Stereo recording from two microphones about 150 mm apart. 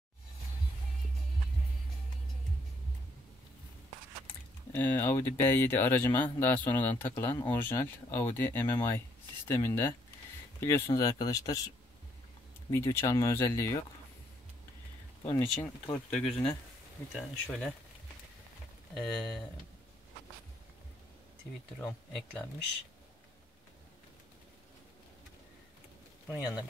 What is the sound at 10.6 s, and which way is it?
Speech, 20° left (ahead or behind).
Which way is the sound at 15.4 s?
10° left (ahead or behind).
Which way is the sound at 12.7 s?
20° left (ahead or behind).